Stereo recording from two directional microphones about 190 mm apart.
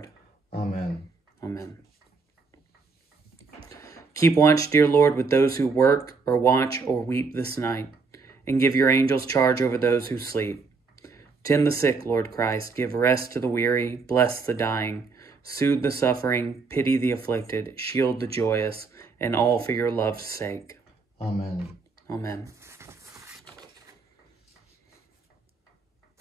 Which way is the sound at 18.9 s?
15° left (ahead or behind).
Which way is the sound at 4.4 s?
15° left (ahead or behind).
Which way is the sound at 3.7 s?
15° left (ahead or behind).